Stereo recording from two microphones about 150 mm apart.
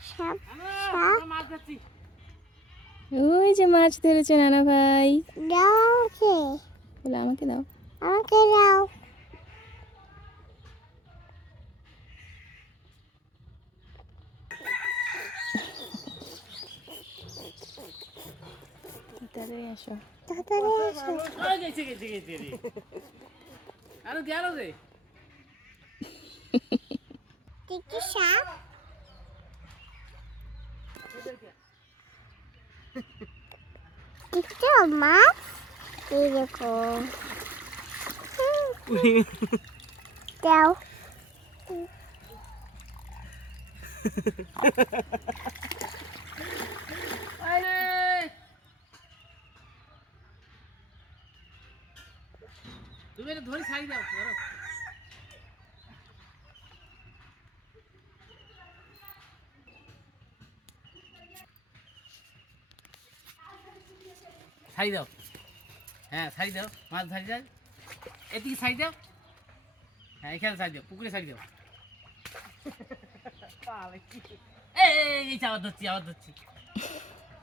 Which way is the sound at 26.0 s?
40° left (ahead or behind).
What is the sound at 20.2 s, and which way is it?
A child's voice, 15° left (ahead or behind).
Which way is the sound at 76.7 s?
55° left (ahead or behind).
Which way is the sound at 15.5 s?
30° left (ahead or behind).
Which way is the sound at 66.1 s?
15° left (ahead or behind).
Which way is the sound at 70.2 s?
15° left (ahead or behind).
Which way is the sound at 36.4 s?
5° right (ahead or behind).